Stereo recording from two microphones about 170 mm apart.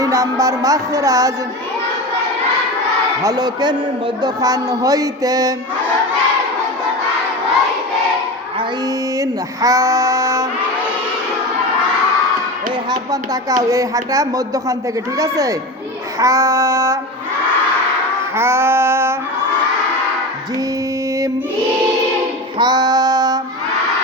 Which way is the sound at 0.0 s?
20° right (ahead or behind).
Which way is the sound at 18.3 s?
15° right (ahead or behind).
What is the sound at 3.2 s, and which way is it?
Speech, 25° right (ahead or behind).